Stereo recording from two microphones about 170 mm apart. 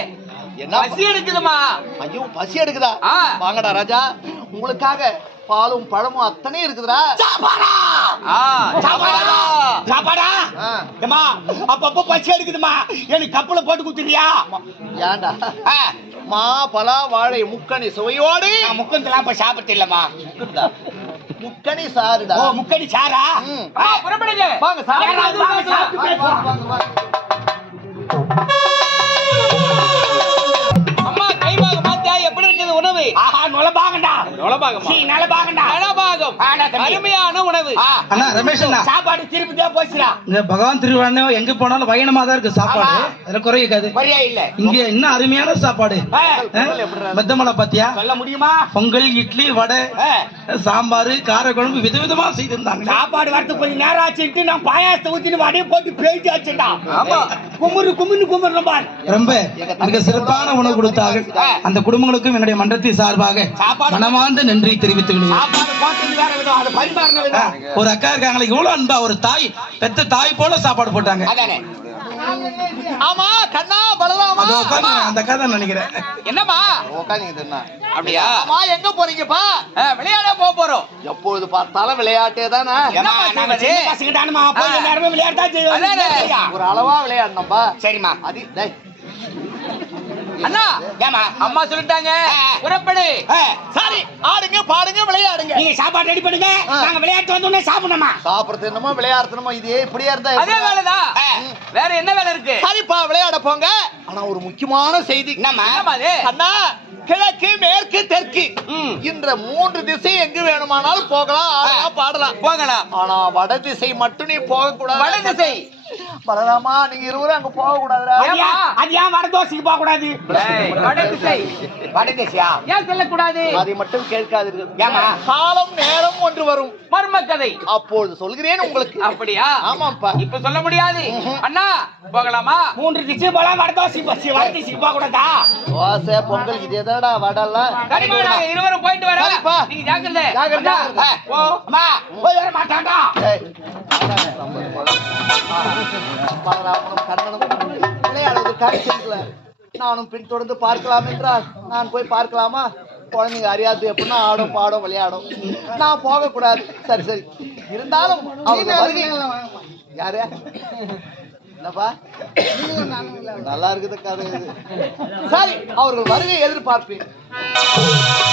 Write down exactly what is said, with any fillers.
பசி எடுக்குதுமா. ஐயோ பசி எடுக்குதா? வாங்கடா ராஜா, உங்களுக்காக பாலும் பழமும் அத்தனை இருக்குதுடா. சாப்பாடா சாப்பாடா சாப்பாடா. ஏமா அப்பப்ப பசி எடுக்குதுமா, எனக்கு கப்பல போட்டு குடுத்துறியா? ஏன்டா? மா பலா வாழை முக்கணி சுவையோடு. முக்கந்தெல்லாம் இப்ப சாப்பிட்டு இல்லமா. முக்கணி சாருடா. ஓ முக்கணி சாரா? புறப்படுங்க வாங்க சாப்பிட்டு. அம்மா கைவாக பாத்தியா எப்படி இருக்குது உணவு? ஆஹா நொலபாகண்டா. நொலபாகம் சீ நலபாகண்டா. நலபாகம் அருமையான உணவு. அண்ணா ரமேஷ் அண்ணா சாப்பாடு திருப்பிதா போச்சுடா. இந்த பகவான் திருவாரூர்ல எங்க போனாலும் வைணமா தான் இருக்கு சாப்பாடு. அதுல குறை இருக்காது. வரியா இல்ல. இங்க என்ன அருமையான சாப்பாடு. மெத்தமலை பாத்தியா? சொல்ல முடியுமா? பொங்கல், இட்லி, வடை, சாம்பார், கார குழம்பு விதவிதமா செய்திருந்தாங்க. சாப்பாடு வரது கொஞ்சம் நேரம் ஆச்சுட்டு நான் பாயாசத்தை ஊத்திட்டு வடையை போட்டு பேசி ஆச்சுடா. ஆமா குமுறு குமுறு குமுறு ரொம்ப மிக சிறப்பான உணவு கொடுத்தார்கள். அந்த குடும்பங்களுக்கும் என்னுடைய மன்றத்தின் சார்பாக மனமார்ந்த நன்றி தெரிவித்துக் ஒரு அக்கா இருக்காங்களே இவ்வளவு அன்பா ஒரு தாய் பெத்த தாய் போல சாப்பாடு போட்டாங்க. ஆமா கண்ணா பலராமா அந்த கதை நினைக்கிறேன். என்னமா அப்படியா? ஆமா எங்க போறீங்கப்பா? விளையாட போக போறோம். எப்பொழுது பார்த்தாலும் விளையாட்டே தானே. ஒரு அளவா விளையாடணும்பா. சரிம்மா. அது அண்ணா ஏமா அம்மா சொல்லிட்டாங்க புறப்படு. சரி ஆடுங்க பாடுங்க விளையாடுங்க. நீங்க சாப்பாடு ரெடி பண்ணுங்க, நாங்க விளையாட்டு வந்தோடனே சாப்பிடணுமா? சாப்பிடுறது என்னமோ விளையாடுறதுமோ இதே இப்படியா இருந்தா அதே வேலைதான். வேற என்ன வேலை இருக்கு? சரிப்பா விளையாட போங்க. ஆனா ஒரு முக்கியமான செய்தி. என்னமா அது? அண்ணா கிழக்கு மேற்கு தெற்கு என்ற மூன்று திசை எங்கு வேணுமானாலும் போகலாம், ஆடலாம், பாடலாம், போகலாம். ஆனா வட திசை மட்டும் நீ போக கூடாது. வட திசை பலராமா நீங்க இருவரும் அங்க போக கூடாதுடா. அது ஏன் வட தோசைக்கு போக கூடாது? வட திசை வட திசையா ஏன் சொல்ல கூடாது? அதை மட்டும் கேட்காதீர்கள். ஏமா காலம் நேரம் ஒன்று வரும் மர்ம கதை அப்போது சொல்கிறேன் உங்களுக்கு. அப்படியா? ஆமாப்பா. இப்ப சொல்ல முடியாது. அண்ணா போகலாமா? மூன்று திசை போலாம். வட தோசை பசி வட திசைக்கு போக கூடாதா? தோசை பொங்கல் இதேதான்டா வடலாம். சரிமா நாங்க இருவரும் போயிட்டு வரோம். நீங்க ஜாக்கிரதை ஜாக்கிரதை. போ அம்மா போய் வர மாட்டாடா. ஏய் பலராமனும் கண்ணனும் விளையாடுவது காட்சிகள நானும் பின்தொடர்ந்து பார்க்கலாம் என்றால் நான் போய் பார்க்கலாமா? குழந்தைங்க அறியாது எப்படின்னா ஆடும் பாடும் விளையாடும். நான் போக கூடாது. சரி சரி இருந்தாலும் யாரு என்னப்பா நல்லா இருக்குது கதை. சரி அவர்கள் வருகை எதிர்பார்ப்பேன்.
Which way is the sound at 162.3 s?
55° left (ahead or behind).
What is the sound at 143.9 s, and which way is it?
Speech, 10° left (ahead or behind).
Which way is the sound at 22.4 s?
10° right (ahead or behind).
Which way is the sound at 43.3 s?
20° left (ahead or behind).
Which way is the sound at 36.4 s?
10° right (ahead or behind).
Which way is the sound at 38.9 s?
15° right (ahead or behind).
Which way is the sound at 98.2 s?
5° right (ahead or behind).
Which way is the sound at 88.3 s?
5° right (ahead or behind).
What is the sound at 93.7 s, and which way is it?
A man's voice, 5° right (ahead or behind).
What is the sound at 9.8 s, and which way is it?
A man's voice, 10° right (ahead or behind).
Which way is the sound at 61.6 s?
10° left (ahead or behind).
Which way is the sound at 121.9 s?
15° right (ahead or behind).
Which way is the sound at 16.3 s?
5° right (ahead or behind).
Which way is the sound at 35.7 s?
Centre (ahead or behind).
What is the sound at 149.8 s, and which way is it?
A man's voice, 15° right (ahead or behind).